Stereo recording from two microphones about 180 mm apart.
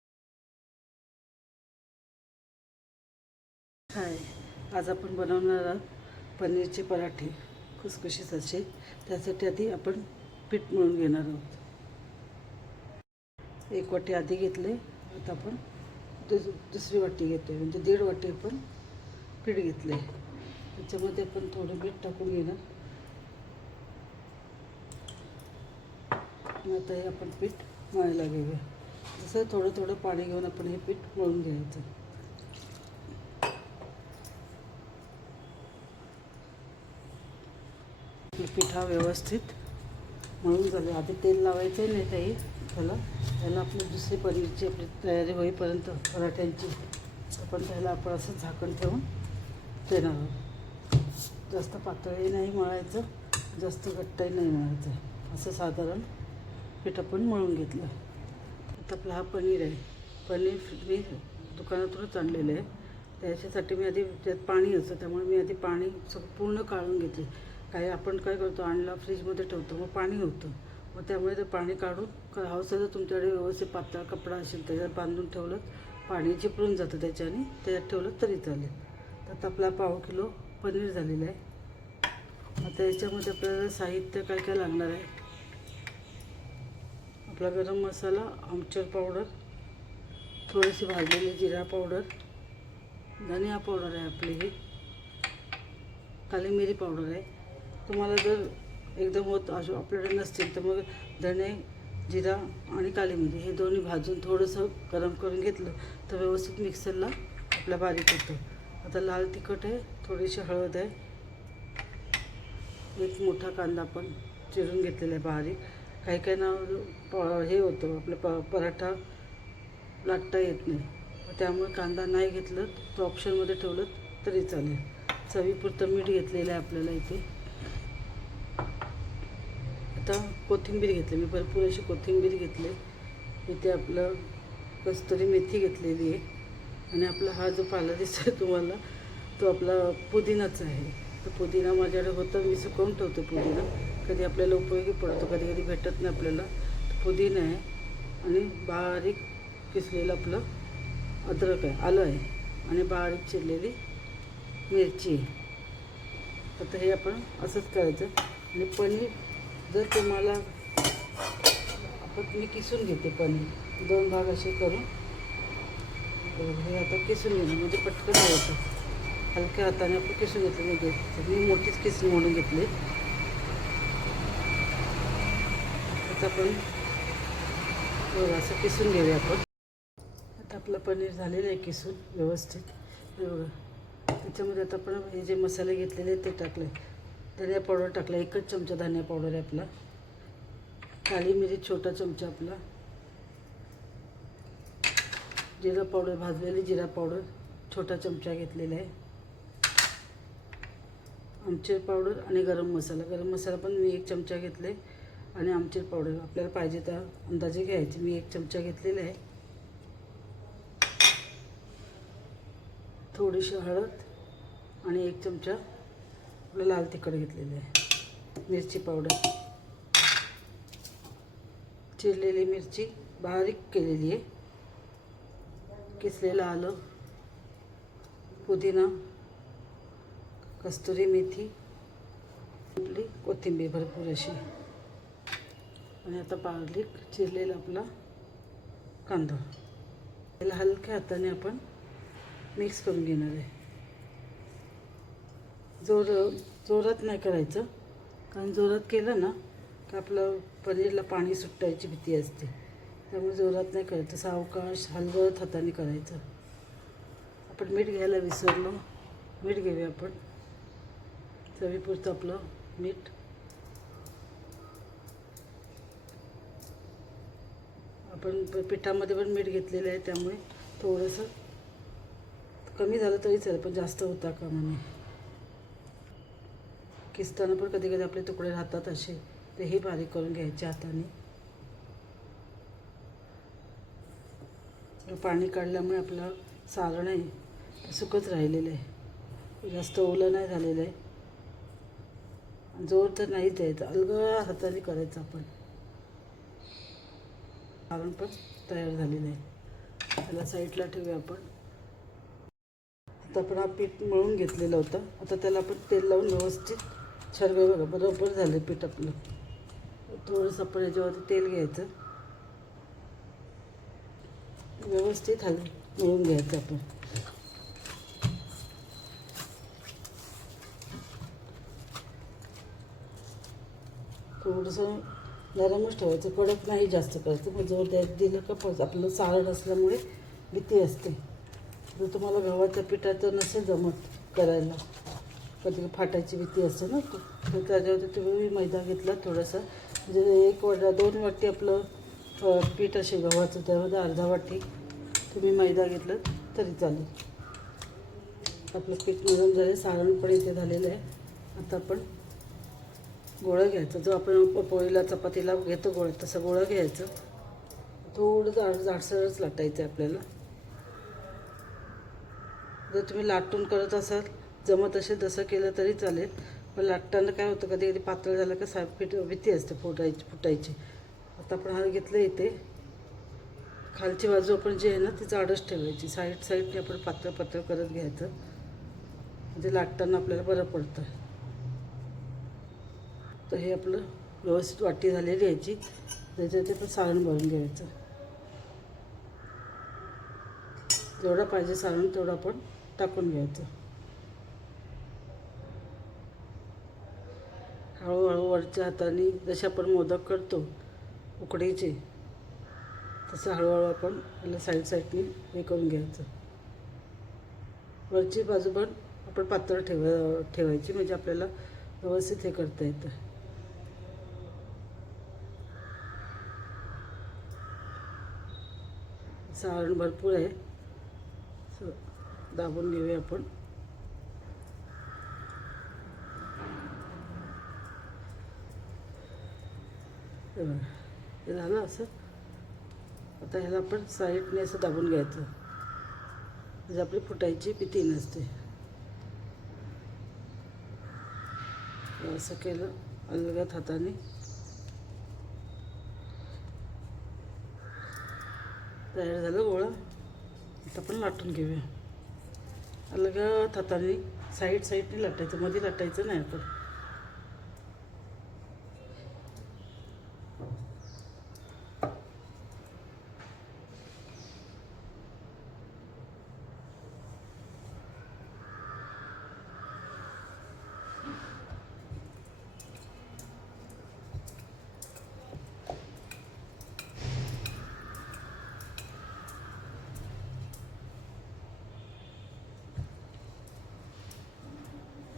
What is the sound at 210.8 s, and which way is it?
Dishes, 20° left (ahead or behind).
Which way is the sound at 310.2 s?
20° left (ahead or behind).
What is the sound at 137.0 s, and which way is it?
Speech, 5° left (ahead or behind).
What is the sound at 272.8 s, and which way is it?
A woman's voice, 10° left (ahead or behind).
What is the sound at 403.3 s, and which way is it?
Speech, centre (ahead or behind).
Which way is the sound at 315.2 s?
20° left (ahead or behind).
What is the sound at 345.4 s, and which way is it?
Speech, 20° left (ahead or behind).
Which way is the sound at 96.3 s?
Centre (ahead or behind).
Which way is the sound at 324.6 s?
20° left (ahead or behind).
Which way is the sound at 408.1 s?
20° left (ahead or behind).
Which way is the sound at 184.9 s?
10° left (ahead or behind).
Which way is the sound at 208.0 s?
10° left (ahead or behind).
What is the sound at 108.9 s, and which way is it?
A man's voice, centre (ahead or behind).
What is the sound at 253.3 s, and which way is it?
Speech, 10° left (ahead or behind).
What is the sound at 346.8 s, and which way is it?
A woman's voice, 20° left (ahead or behind).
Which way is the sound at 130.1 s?
5° left (ahead or behind).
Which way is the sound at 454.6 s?
15° left (ahead or behind).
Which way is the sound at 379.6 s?
10° left (ahead or behind).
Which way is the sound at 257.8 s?
10° right (ahead or behind).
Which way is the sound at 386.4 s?
20° left (ahead or behind).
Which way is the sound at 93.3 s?
5° right (ahead or behind).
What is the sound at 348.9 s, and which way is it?
A woman's voice, 30° left (ahead or behind).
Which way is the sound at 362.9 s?
Centre (ahead or behind).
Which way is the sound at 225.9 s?
10° left (ahead or behind).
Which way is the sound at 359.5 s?
Centre (ahead or behind).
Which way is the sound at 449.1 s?
Centre (ahead or behind).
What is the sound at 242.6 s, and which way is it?
Speech, 10° left (ahead or behind).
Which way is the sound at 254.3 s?
10° left (ahead or behind).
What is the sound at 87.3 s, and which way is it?
Speech, 5° right (ahead or behind).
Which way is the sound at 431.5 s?
5° right (ahead or behind).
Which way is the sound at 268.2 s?
Centre (ahead or behind).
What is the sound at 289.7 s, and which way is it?
A woman's voice, centre (ahead or behind).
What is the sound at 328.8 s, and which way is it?
Speech, 30° left (ahead or behind).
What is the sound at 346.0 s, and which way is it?
Music, 10° left (ahead or behind).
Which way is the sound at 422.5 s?
5° left (ahead or behind).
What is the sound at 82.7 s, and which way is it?
Speech, 10° left (ahead or behind).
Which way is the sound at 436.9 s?
Centre (ahead or behind).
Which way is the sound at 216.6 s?
10° left (ahead or behind).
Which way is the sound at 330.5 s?
15° left (ahead or behind).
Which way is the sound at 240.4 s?
10° left (ahead or behind).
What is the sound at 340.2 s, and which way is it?
Speech, 25° left (ahead or behind).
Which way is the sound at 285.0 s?
Centre (ahead or behind).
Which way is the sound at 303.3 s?
15° left (ahead or behind).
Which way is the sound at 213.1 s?
10° left (ahead or behind).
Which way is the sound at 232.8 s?
5° left (ahead or behind).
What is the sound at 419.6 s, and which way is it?
Speech, 5° left (ahead or behind).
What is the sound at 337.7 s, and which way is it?
Speech, 5° left (ahead or behind).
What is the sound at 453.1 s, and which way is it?
Speech, centre (ahead or behind).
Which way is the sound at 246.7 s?
Centre (ahead or behind).